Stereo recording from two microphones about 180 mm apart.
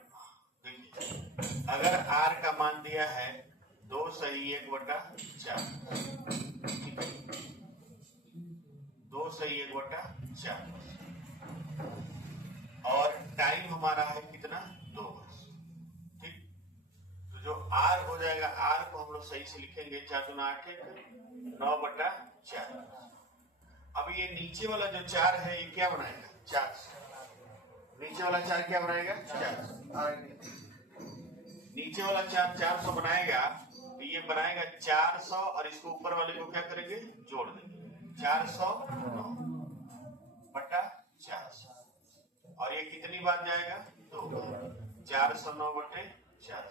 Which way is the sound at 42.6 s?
15° right (ahead or behind).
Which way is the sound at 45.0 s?
15° right (ahead or behind).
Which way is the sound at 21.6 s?
15° right (ahead or behind).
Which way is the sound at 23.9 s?
15° right (ahead or behind).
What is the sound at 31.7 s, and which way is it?
Speech, 15° right (ahead or behind).